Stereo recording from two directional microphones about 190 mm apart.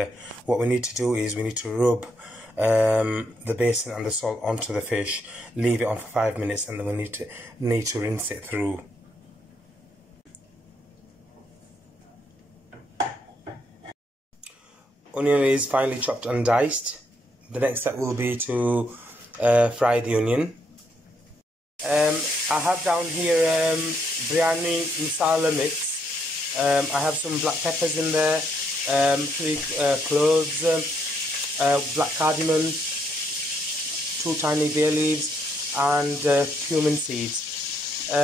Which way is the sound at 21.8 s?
5° right (ahead or behind).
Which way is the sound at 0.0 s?
5° right (ahead or behind).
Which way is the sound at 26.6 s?
5° right (ahead or behind).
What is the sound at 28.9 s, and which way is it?
Speech, 5° right (ahead or behind).